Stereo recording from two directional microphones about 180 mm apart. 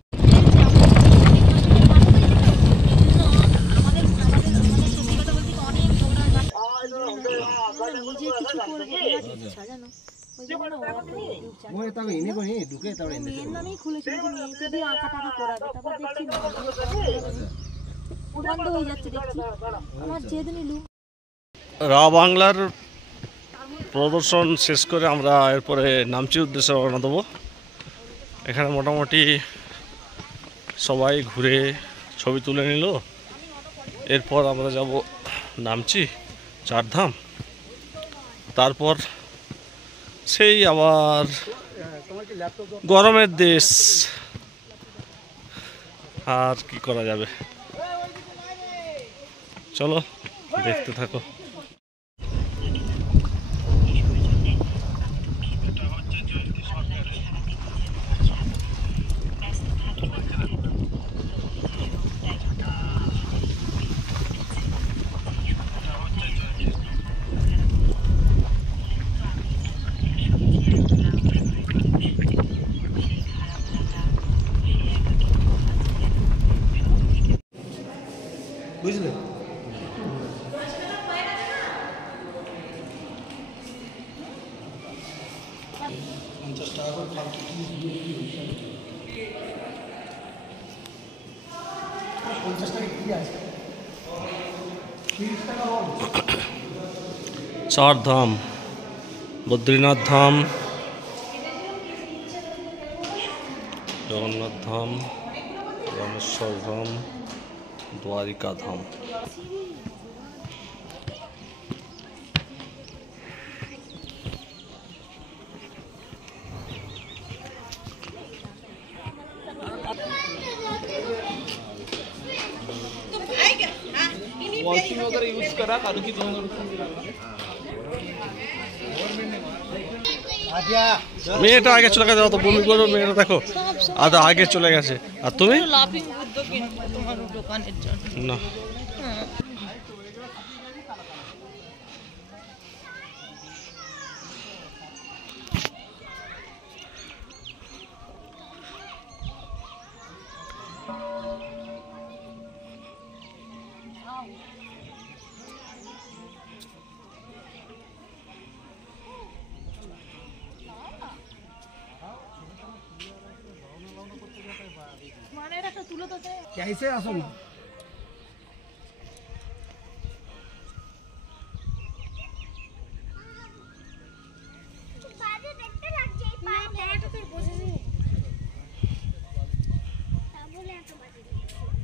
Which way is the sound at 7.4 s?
40° left (ahead or behind).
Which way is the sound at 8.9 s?
55° left (ahead or behind).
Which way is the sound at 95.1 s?
15° left (ahead or behind).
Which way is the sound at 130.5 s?
35° right (ahead or behind).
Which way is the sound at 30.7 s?
Centre (ahead or behind).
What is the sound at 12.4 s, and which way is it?
Speech, 80° left.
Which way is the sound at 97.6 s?
25° left (ahead or behind).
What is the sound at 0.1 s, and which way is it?
Vehicle, centre (ahead or behind).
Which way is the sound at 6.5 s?
55° left (ahead or behind).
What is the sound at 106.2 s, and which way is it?
Speech, 15° left (ahead or behind).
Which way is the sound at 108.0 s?
15° left (ahead or behind).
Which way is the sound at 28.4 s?
Centre (ahead or behind).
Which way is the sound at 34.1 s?
Centre (ahead or behind).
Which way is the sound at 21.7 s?
5° left (ahead or behind).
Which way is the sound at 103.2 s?
15° left (ahead or behind).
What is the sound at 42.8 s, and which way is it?
A man's voice, 5° left (ahead or behind).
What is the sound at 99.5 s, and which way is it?
A man's voice, 25° left (ahead or behind).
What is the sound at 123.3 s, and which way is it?
Chatter, 65° left (ahead or behind).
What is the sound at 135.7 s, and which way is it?
A woman's voice, 40° left (ahead or behind).